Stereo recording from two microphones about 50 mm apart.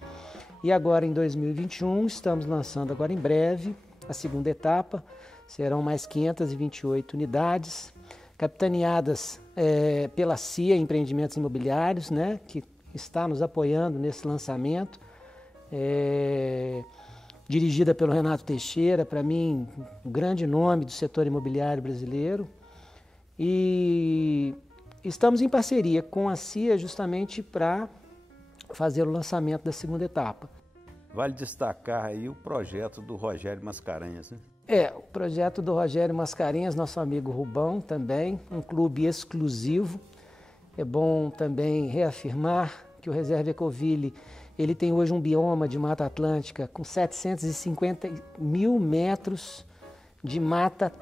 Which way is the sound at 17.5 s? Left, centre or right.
Centre.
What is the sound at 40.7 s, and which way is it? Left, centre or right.
Speech, centre.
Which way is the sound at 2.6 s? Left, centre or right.
Centre.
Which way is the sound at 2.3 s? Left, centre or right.
Left.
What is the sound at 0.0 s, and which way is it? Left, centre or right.
Speech, centre.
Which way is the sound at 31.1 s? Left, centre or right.
Right.